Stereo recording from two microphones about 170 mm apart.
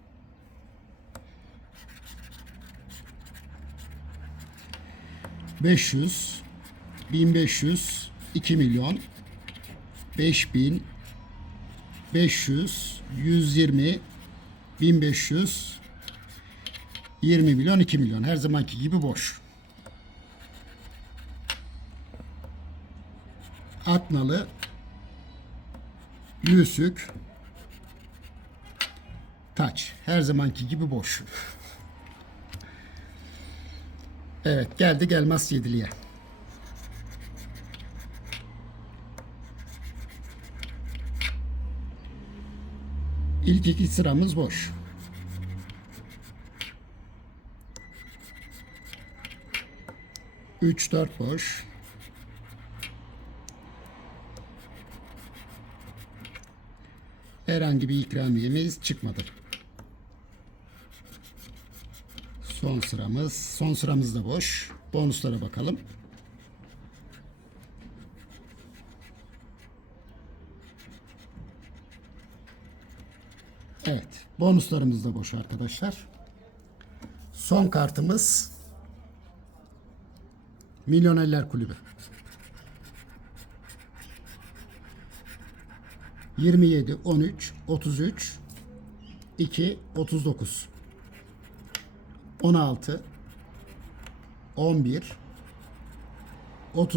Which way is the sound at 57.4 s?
85° right.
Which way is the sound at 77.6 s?
70° right (ahead or behind).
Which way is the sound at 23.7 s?
90° right.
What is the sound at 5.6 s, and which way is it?
Speech, 70° right (ahead or behind).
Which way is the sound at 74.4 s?
70° right (ahead or behind).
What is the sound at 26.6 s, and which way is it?
Speech, 75° right (ahead or behind).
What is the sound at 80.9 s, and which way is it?
Speech, 75° right (ahead or behind).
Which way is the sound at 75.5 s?
50° right (ahead or behind).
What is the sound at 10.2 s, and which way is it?
Speech, 75° right (ahead or behind).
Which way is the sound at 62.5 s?
70° right (ahead or behind).